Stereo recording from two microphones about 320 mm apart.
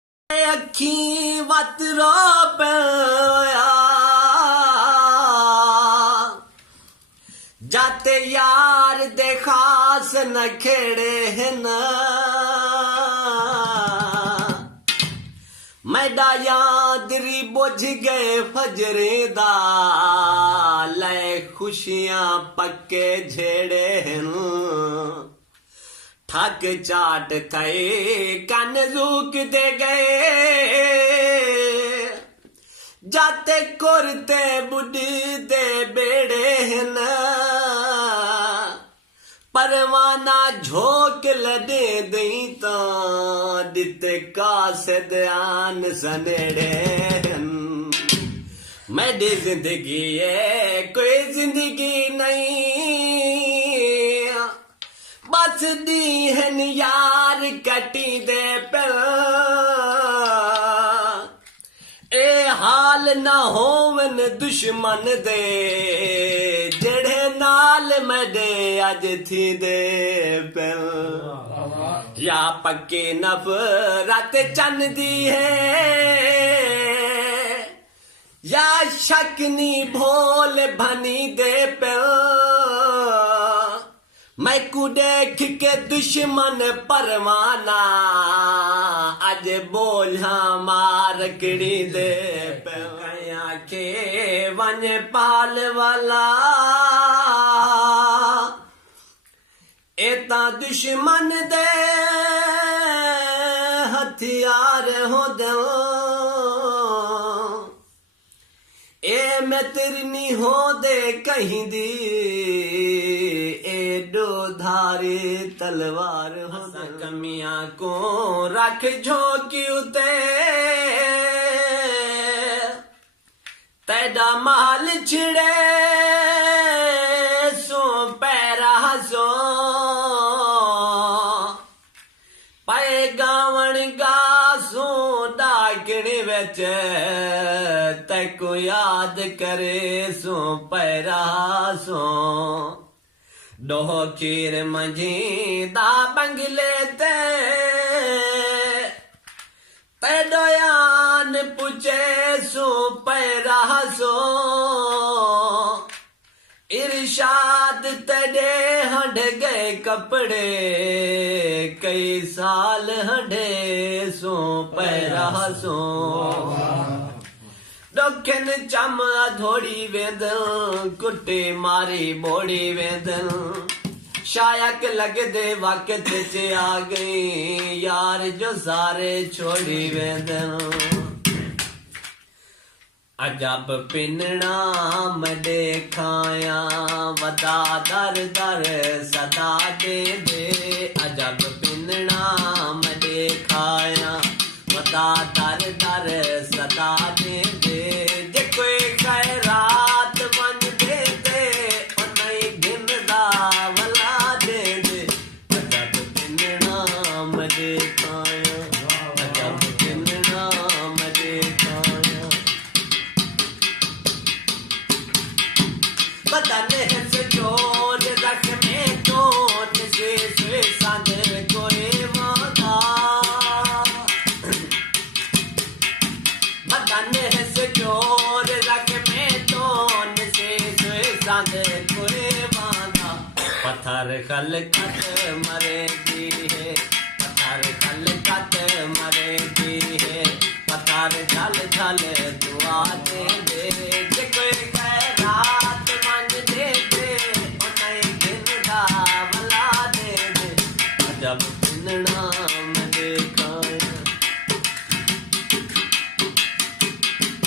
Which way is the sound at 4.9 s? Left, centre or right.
Right.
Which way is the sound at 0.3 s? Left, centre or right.
Centre.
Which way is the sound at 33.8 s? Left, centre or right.
Right.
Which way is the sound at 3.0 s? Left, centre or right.
Right.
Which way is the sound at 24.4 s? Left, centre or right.
Centre.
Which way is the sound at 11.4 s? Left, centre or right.
Right.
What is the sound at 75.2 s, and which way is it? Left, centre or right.
Music, right.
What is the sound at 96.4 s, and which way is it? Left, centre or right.
Music, right.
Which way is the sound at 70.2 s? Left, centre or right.
Right.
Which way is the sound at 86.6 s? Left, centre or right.
Centre.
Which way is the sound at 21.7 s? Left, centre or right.
Right.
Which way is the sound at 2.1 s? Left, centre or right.
Centre.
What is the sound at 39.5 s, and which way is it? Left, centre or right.
Speech, centre.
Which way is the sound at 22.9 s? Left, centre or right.
Right.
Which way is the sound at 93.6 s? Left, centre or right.
Centre.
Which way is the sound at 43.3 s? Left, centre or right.
Centre.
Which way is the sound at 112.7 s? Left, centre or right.
Right.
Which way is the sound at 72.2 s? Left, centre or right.
Centre.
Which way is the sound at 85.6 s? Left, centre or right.
Right.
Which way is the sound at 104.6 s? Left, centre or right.
Right.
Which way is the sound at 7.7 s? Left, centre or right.
Right.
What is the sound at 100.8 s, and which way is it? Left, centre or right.
Music, right.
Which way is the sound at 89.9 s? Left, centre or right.
Centre.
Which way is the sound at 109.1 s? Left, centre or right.
Right.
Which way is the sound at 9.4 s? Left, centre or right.
Centre.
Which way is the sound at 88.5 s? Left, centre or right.
Centre.